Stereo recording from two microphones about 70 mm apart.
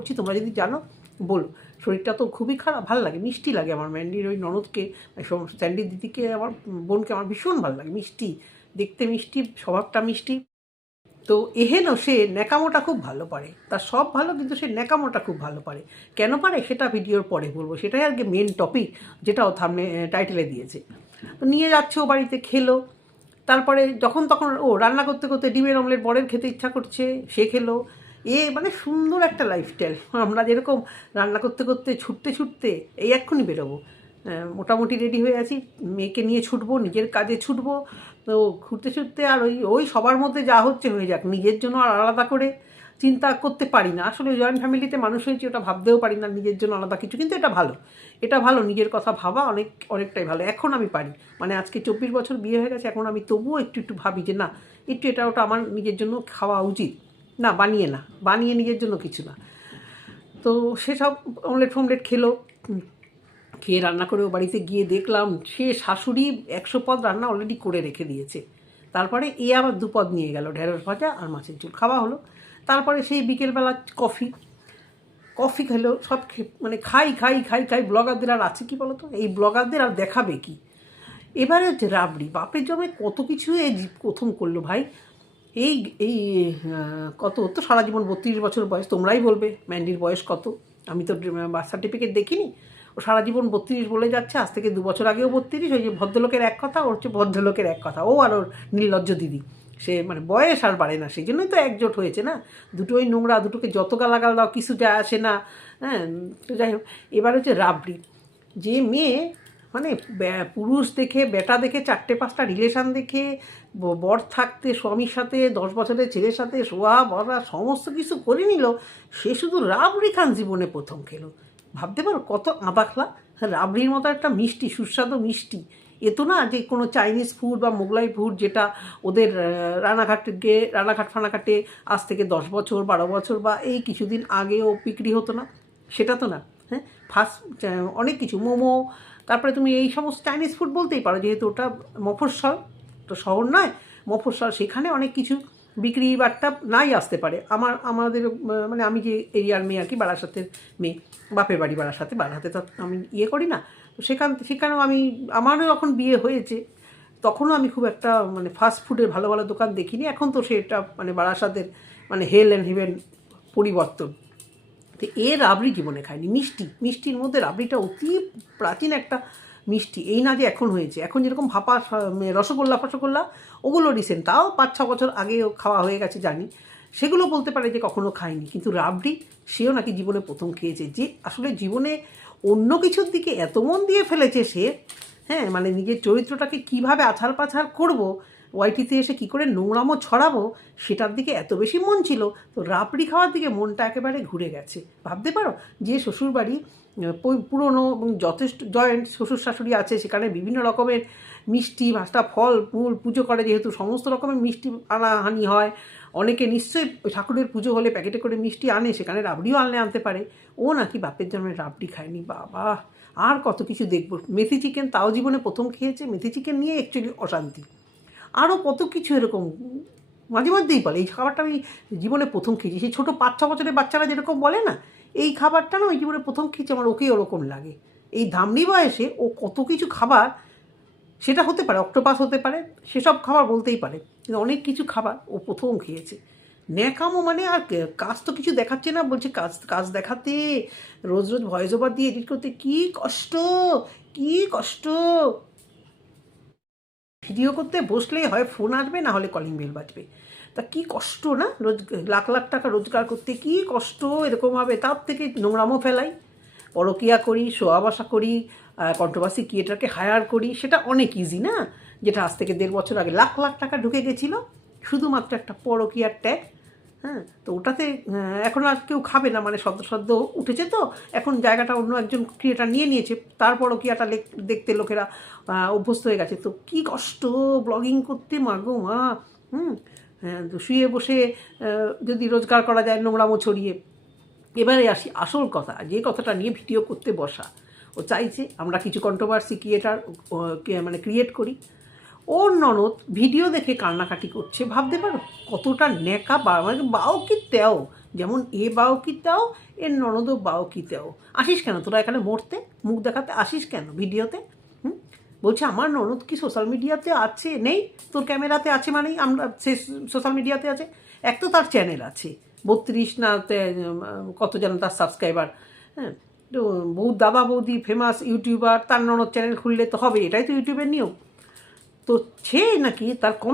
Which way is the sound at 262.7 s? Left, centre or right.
Left.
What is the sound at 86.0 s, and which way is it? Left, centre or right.
Speech, left.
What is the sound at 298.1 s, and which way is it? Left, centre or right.
A woman's voice, left.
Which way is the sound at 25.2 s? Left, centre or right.
Left.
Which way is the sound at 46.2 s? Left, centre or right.
Left.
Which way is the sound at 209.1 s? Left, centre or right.
Left.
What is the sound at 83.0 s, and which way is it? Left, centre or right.
Speech, left.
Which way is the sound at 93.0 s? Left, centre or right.
Left.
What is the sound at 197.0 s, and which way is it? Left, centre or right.
Speech, left.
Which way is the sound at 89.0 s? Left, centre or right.
Left.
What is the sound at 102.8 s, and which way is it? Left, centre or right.
Speech, left.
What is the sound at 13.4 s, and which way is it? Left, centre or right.
Speech, left.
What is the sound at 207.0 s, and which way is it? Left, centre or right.
Speech, left.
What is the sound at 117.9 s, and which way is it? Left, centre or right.
A woman's voice, left.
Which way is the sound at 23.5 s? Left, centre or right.
Left.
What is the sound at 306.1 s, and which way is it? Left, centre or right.
Speech, left.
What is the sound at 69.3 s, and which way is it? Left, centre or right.
Speech, left.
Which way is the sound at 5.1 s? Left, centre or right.
Left.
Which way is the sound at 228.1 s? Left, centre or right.
Left.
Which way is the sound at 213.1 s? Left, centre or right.
Left.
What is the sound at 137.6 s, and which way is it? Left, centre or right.
Speech, left.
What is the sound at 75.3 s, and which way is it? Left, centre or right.
Speech, left.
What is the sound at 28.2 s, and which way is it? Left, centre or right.
Speech, left.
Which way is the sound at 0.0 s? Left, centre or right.
Left.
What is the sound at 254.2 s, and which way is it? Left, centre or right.
Speech, left.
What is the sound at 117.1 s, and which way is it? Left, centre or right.
Speech, left.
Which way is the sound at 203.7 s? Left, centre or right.
Left.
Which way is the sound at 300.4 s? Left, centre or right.
Left.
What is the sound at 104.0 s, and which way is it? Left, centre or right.
Speech, left.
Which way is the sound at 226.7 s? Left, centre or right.
Left.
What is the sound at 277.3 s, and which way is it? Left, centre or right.
A woman's voice, left.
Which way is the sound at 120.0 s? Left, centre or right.
Left.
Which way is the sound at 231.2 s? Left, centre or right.
Left.